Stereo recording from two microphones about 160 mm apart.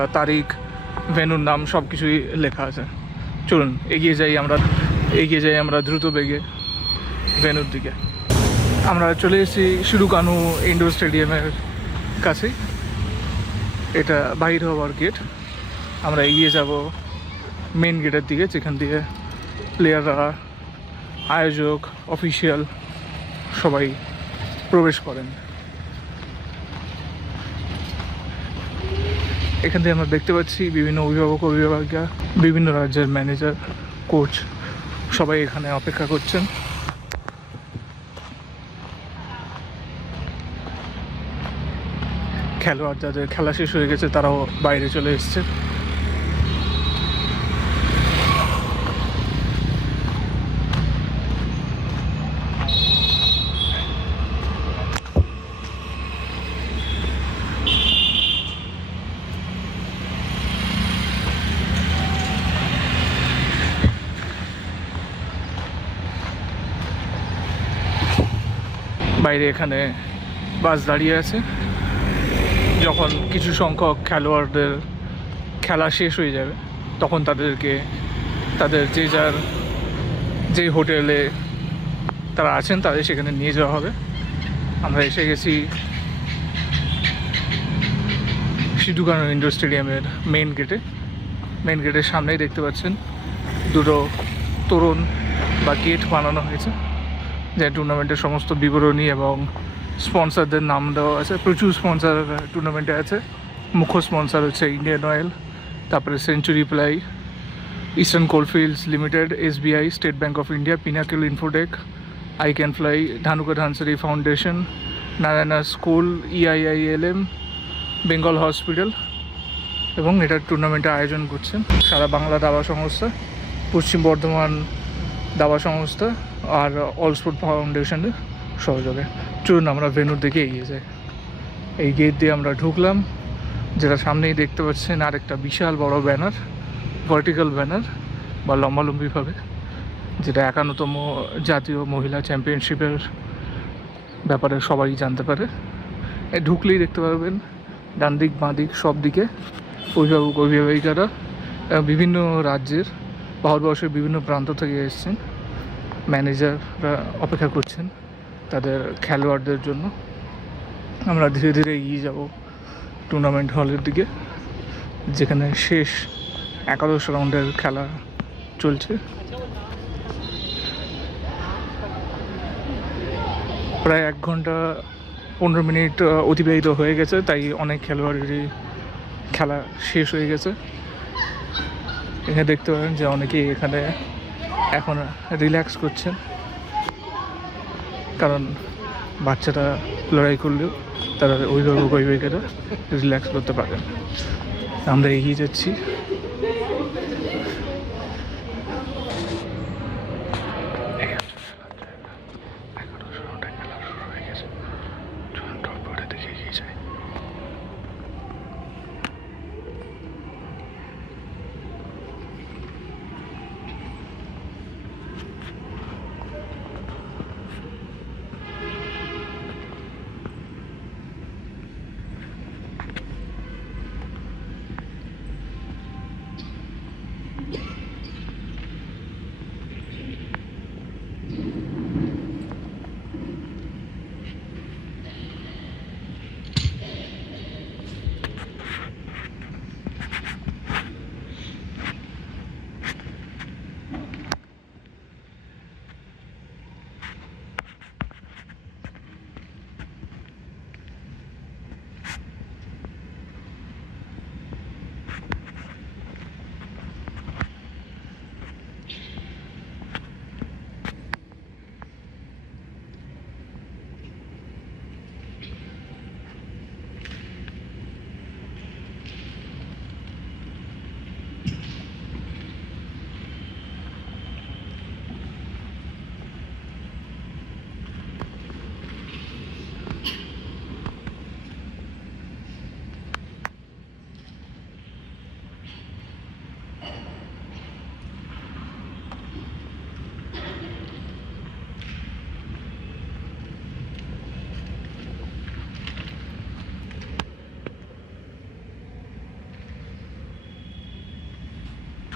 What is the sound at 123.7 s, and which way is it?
Speech, 20° left (ahead or behind).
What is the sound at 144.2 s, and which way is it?
Speech, 25° left (ahead or behind).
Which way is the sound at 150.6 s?
15° left (ahead or behind).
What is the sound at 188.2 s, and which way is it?
Speech, 15° left (ahead or behind).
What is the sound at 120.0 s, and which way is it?
Speech, 15° left (ahead or behind).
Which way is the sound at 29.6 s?
15° left (ahead or behind).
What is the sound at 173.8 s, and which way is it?
A man's voice, 20° left (ahead or behind).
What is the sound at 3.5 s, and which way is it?
A man's voice, 20° left (ahead or behind).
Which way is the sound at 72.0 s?
90° left.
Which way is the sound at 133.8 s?
20° left (ahead or behind).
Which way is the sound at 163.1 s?
15° left (ahead or behind).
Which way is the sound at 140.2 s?
20° left (ahead or behind).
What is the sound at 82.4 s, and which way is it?
Speech, 15° left (ahead or behind).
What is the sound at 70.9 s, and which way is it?
Speech, 20° left (ahead or behind).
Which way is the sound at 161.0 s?
15° left (ahead or behind).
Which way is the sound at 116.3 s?
25° left (ahead or behind).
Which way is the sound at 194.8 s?
15° left (ahead or behind).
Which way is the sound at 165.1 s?
15° left (ahead or behind).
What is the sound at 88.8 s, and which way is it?
Speech, 25° left (ahead or behind).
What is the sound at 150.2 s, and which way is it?
Speech, centre (ahead or behind).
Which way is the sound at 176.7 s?
5° left (ahead or behind).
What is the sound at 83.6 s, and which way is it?
Speech, 5° left (ahead or behind).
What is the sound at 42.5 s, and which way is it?
Speech, 20° left (ahead or behind).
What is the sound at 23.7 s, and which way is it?
Speech, 15° left (ahead or behind).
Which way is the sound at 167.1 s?
Centre (ahead or behind).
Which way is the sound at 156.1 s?
20° left (ahead or behind).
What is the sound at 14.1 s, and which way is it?
A man's voice, 15° left (ahead or behind).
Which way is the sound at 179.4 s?
5° left (ahead or behind).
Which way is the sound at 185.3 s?
15° left (ahead or behind).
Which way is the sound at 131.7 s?
15° left (ahead or behind).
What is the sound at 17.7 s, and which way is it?
A man's voice, 20° left (ahead or behind).